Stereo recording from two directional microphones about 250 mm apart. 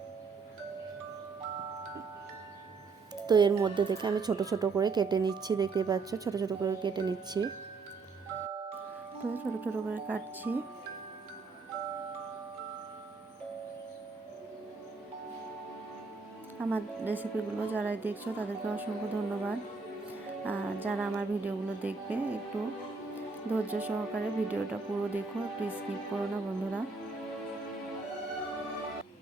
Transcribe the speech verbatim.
তো এর মধ্যে থেকে আমি ছোট ছোট করে কেটে নিচ্ছি, দেখতেই পাচ্ছ ছোট ছোট করে কেটে নিচ্ছি। তো ছোট ছোট করে কাটছি। আমার রেসিপিগুলো যারাই দেখছো তাদেরকে অসংখ্য ধন্যবাদ। আর যারা আমার ভিডিওগুলো দেখবে একটু ধৈর্য সহকারে ভিডিওটা পুরো দেখো, একটু স্কিপ করো না বন্ধুরা।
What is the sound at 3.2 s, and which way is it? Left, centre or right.
Speech, centre.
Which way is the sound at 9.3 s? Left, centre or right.
Centre.